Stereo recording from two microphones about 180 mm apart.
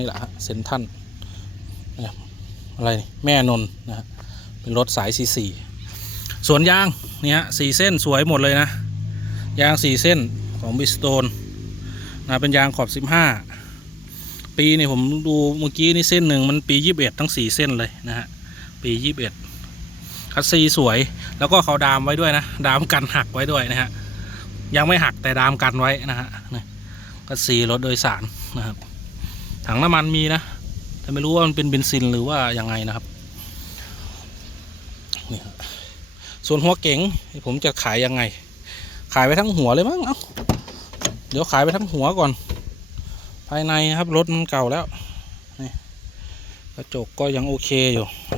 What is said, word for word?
นี่แหละฮะเซนทันอะไรแม่นนนะฮะเป็นรถสายซีซีสวนยางนี่ฮะสี่เส้นสวยหมดเลยนะยางสี่เส้นของบิสโตนนะเป็นยางขอบสิบห้าปีนี่ผมดูเมื่อกี้นี่เส้นหนึ่งมันปียี่สิบเอ็ดทั้งสี่เส้นเลยนะฮะปียี่สิบเอ็ดคัสซีสวยแล้วก็เขาดามไว้ด้วยนะดามกันหักไว้ด้วยนะฮะยังไม่หักแต่ดามกันไว้นะฮะนี่คัสซีรถโดยสารนะครับถังน้ำมันมีนะแต่ไม่รู้ว่ามันเป็นเบนซินหรือว่ายังไงนะครับนี่ส่วนหัวเก๋งผมจะขายยังไงขายไปทั้งหัวเลยมั้งเอ้าเดี๋ยวขายไปทั้งหัวก่อนภายในครับรถมันเก่าแล้วนี่กระจกก็ยังโอเคอยู่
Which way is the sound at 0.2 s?
25° left (ahead or behind).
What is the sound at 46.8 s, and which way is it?
Speech, 20° left (ahead or behind).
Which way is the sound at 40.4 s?
25° left (ahead or behind).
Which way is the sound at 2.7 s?
35° left (ahead or behind).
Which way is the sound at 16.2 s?
25° left (ahead or behind).